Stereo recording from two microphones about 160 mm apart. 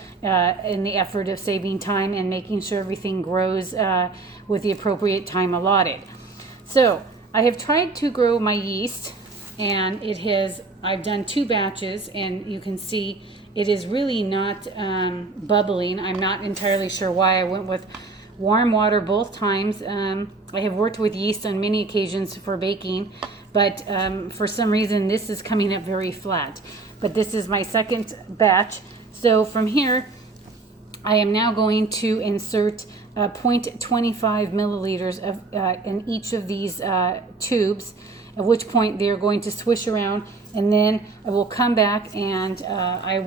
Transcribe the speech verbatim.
uh, in the effort of saving time and making sure everything grows uh, with the appropriate time allotted. So I have tried to grow my yeast, and it has, I've done two batches, and you can see it is really not um, bubbling. I'm not entirely sure why. I went with warm water both times. Um, I have worked with yeast on many occasions for baking, but um, for some reason this is coming up very flat. But this is my second batch. So from here, I am now going to insert uh, zero point two five milliliters of, uh, in each of these uh, tubes, at which point they're going to swish around, and then I will come back and uh, I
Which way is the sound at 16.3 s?
35° right (ahead or behind).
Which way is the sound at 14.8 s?
30° left (ahead or behind).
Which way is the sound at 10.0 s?
35° right (ahead or behind).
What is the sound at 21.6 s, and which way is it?
Speech, 35° right (ahead or behind).